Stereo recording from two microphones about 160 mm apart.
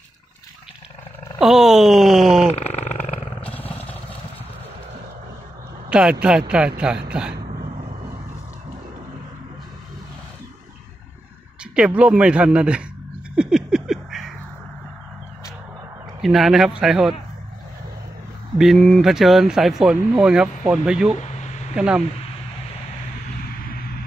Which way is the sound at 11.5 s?
5° right (ahead or behind).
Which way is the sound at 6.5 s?
5° right (ahead or behind).